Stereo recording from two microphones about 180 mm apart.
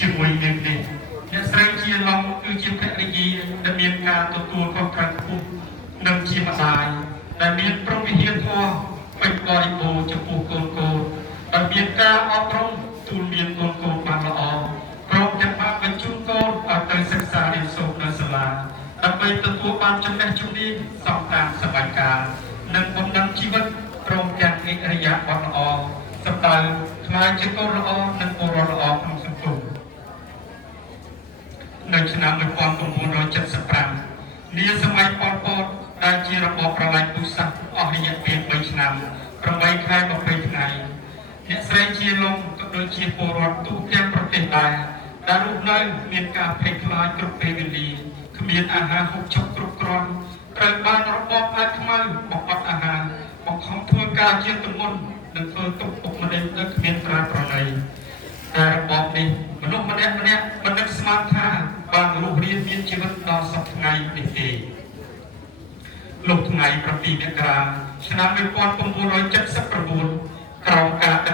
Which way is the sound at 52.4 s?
60° left (ahead or behind).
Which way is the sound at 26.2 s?
60° left (ahead or behind).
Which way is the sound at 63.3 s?
65° left (ahead or behind).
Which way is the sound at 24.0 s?
65° left (ahead or behind).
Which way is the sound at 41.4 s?
65° left (ahead or behind).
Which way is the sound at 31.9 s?
65° left (ahead or behind).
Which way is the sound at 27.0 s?
60° left (ahead or behind).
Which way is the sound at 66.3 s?
65° left (ahead or behind).